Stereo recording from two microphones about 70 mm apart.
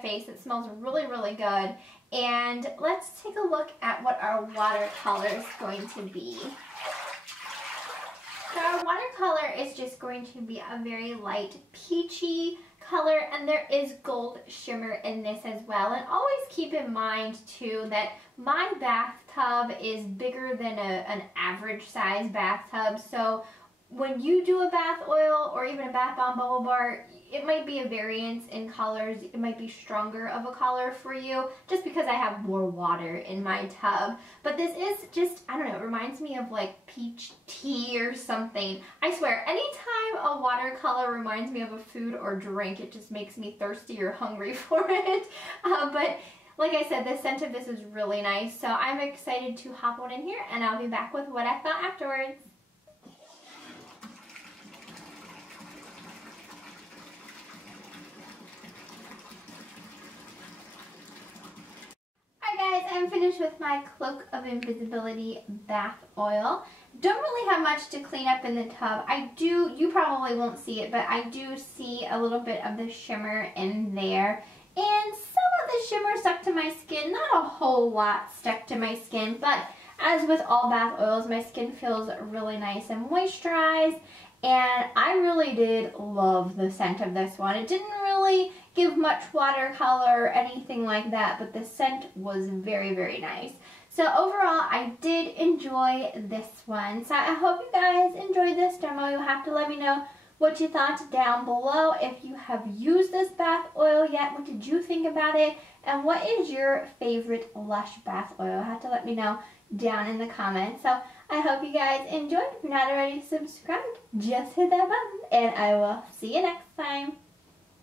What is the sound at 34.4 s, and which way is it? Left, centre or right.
A woman's voice, centre.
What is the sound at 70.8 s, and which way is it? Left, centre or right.
A woman's voice, centre.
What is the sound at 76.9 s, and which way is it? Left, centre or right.
A woman's voice, centre.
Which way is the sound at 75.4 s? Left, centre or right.
Centre.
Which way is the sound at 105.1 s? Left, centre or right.
Right.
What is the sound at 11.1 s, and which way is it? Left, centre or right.
A woman's voice, centre.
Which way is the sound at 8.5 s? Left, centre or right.
Centre.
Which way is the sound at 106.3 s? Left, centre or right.
Centre.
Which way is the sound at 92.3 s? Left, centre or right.
Right.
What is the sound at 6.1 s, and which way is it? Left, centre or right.
A woman's voice, centre.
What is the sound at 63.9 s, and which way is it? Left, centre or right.
A woman's voice, right.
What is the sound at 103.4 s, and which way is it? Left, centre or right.
Child singing, right.